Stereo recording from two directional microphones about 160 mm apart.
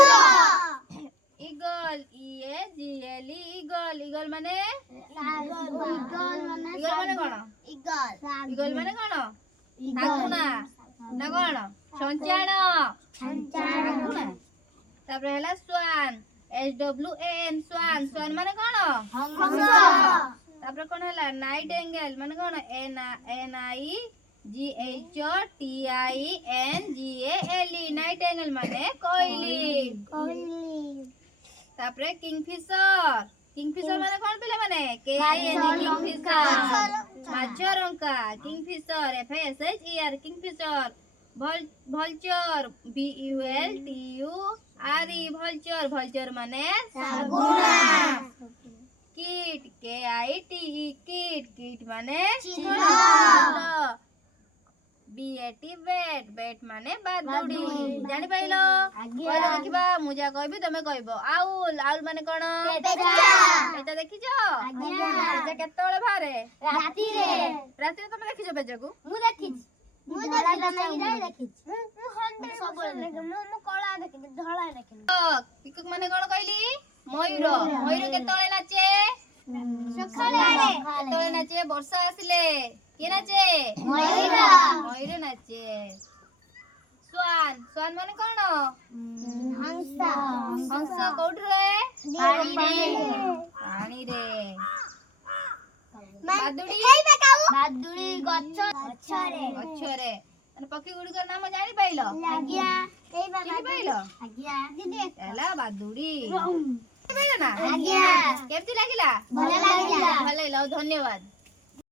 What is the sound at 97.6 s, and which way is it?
Child singing, 5° right (ahead or behind).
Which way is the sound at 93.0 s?
15° right (ahead or behind).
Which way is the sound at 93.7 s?
20° right (ahead or behind).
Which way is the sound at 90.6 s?
15° right (ahead or behind).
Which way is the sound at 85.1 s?
20° right (ahead or behind).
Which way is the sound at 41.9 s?
10° right (ahead or behind).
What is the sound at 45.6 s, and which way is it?
A child's voice, 15° right (ahead or behind).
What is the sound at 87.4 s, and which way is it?
Speech, 20° right (ahead or behind).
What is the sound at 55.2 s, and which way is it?
A child's voice, 10° right (ahead or behind).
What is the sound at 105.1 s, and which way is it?
A child's voice, 15° right (ahead or behind).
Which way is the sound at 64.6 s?
10° left (ahead or behind).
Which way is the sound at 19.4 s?
20° right (ahead or behind).